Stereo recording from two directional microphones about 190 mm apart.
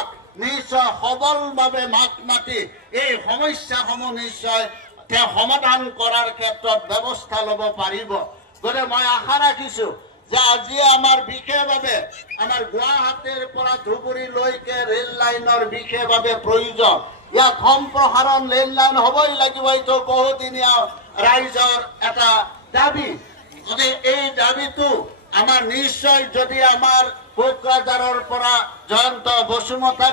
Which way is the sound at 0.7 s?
20° right (ahead or behind).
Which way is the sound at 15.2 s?
55° left (ahead or behind).